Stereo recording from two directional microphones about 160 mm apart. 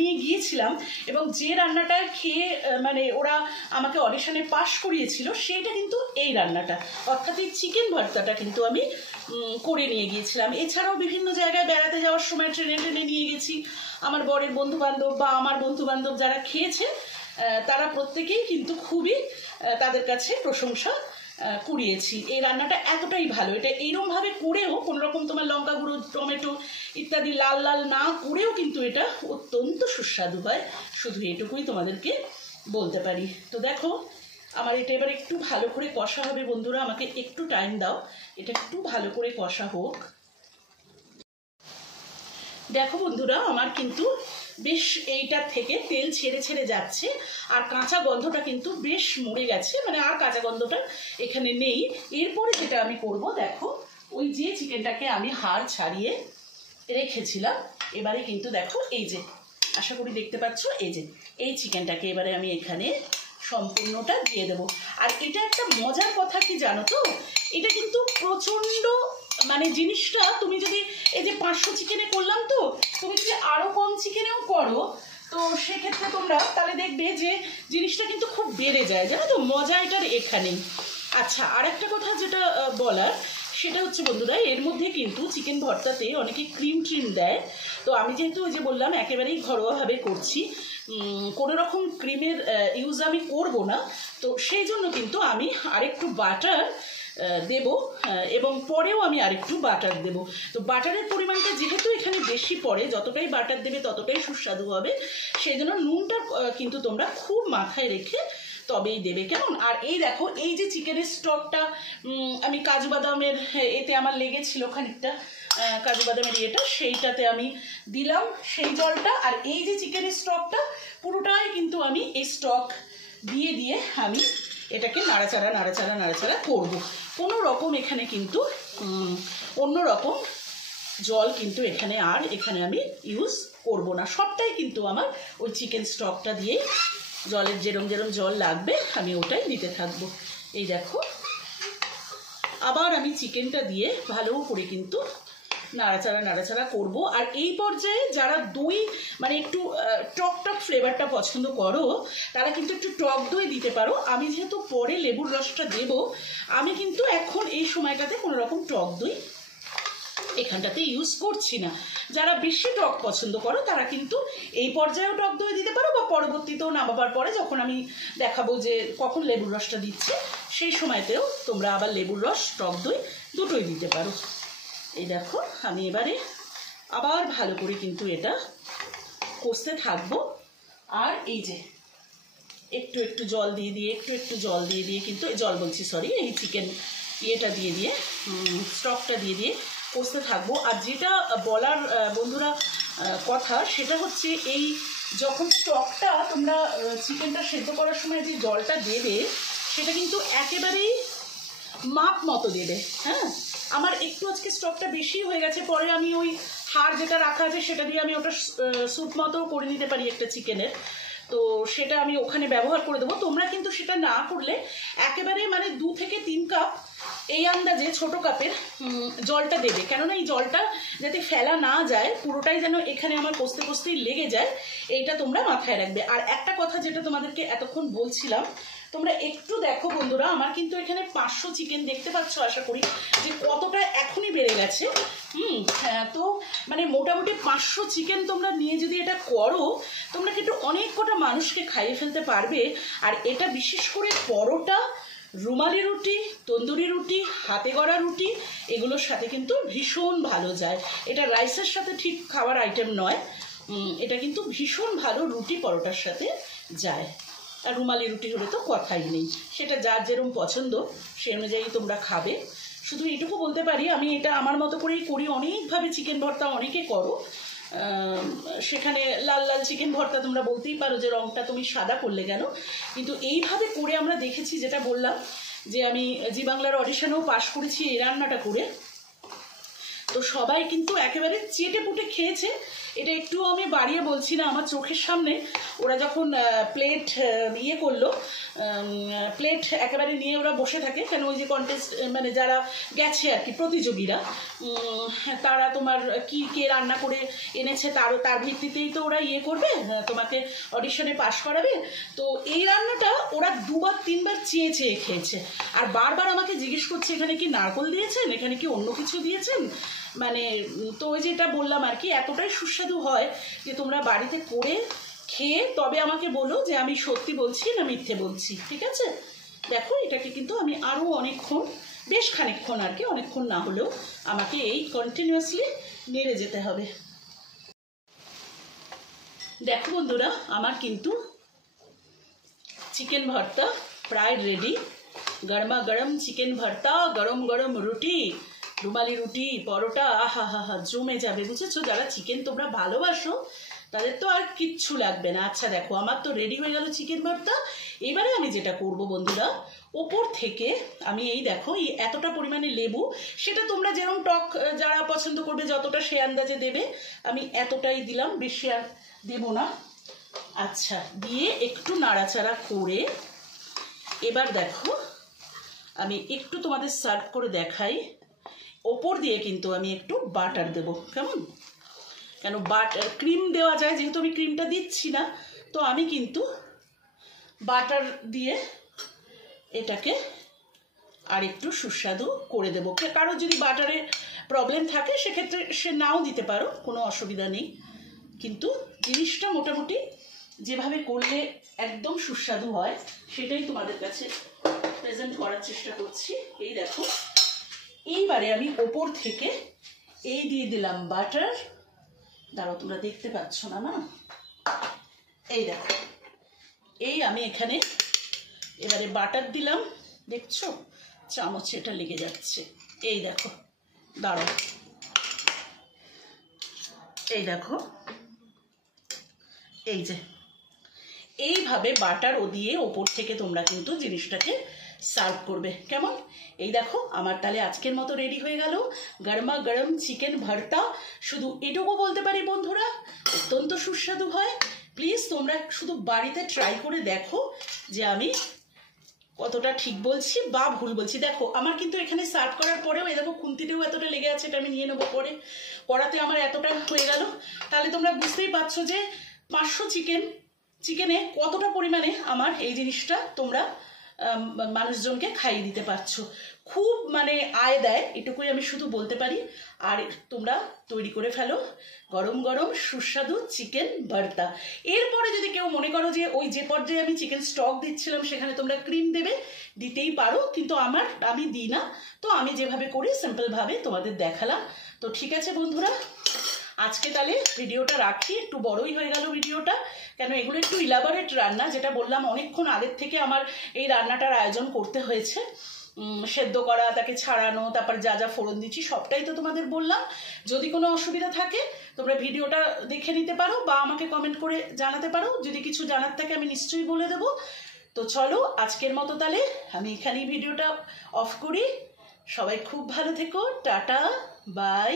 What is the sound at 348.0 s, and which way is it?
Speech, 40° left (ahead or behind).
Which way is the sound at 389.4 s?
40° left (ahead or behind).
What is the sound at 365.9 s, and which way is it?
Speech, 30° left (ahead or behind).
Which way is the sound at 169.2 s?
35° left (ahead or behind).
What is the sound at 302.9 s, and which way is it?
Speech, 35° left (ahead or behind).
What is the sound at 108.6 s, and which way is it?
A woman's voice, 35° left (ahead or behind).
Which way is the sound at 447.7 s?
50° left (ahead or behind).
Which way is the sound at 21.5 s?
35° left (ahead or behind).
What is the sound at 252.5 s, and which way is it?
A woman's voice, 30° left (ahead or behind).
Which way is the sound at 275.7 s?
35° left (ahead or behind).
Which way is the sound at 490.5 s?
50° left (ahead or behind).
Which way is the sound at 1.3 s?
45° left (ahead or behind).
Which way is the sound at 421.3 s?
45° left (ahead or behind).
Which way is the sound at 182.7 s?
40° left (ahead or behind).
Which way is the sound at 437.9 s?
50° left (ahead or behind).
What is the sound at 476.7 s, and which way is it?
A woman's voice, 45° left (ahead or behind).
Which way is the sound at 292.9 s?
35° left (ahead or behind).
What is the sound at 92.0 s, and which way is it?
Speech, 40° left (ahead or behind).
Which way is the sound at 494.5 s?
50° left (ahead or behind).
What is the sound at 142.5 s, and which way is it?
Speech, 30° left (ahead or behind).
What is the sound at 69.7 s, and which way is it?
Speech, 45° left (ahead or behind).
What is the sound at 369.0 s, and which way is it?
Speech, 40° left (ahead or behind).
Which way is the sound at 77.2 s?
40° left (ahead or behind).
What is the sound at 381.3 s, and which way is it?
Speech, 45° left (ahead or behind).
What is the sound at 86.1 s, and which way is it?
Speech, 35° left (ahead or behind).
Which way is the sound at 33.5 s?
40° left (ahead or behind).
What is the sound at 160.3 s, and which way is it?
Speech, 30° left (ahead or behind).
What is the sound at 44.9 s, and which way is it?
Speech, 35° left (ahead or behind).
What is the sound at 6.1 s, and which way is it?
A woman's voice, 45° left (ahead or behind).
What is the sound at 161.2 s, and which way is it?
A woman's voice, 30° left (ahead or behind).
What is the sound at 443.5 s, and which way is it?
A woman's voice, 50° left (ahead or behind).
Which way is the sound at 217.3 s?
35° left (ahead or behind).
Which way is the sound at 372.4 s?
35° left (ahead or behind).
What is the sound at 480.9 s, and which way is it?
A woman's voice, 50° left (ahead or behind).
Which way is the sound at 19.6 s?
35° left (ahead or behind).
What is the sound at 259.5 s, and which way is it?
A woman's voice, 40° left (ahead or behind).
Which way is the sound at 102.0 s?
35° left (ahead or behind).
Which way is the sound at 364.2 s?
30° left (ahead or behind).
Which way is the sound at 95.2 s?
35° left (ahead or behind).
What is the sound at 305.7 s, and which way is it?
Speech, 30° left (ahead or behind).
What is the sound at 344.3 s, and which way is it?
Speech, 40° left (ahead or behind).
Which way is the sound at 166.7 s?
45° left (ahead or behind).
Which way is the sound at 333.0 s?
40° left (ahead or behind).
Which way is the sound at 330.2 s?
40° left (ahead or behind).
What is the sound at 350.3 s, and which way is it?
Speech, 35° left (ahead or behind).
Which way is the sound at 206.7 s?
30° left (ahead or behind).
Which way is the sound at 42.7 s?
40° left (ahead or behind).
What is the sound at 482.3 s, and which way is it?
A woman's voice, 50° left (ahead or behind).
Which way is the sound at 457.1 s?
50° left (ahead or behind).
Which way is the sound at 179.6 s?
30° left (ahead or behind).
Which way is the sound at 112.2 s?
40° left (ahead or behind).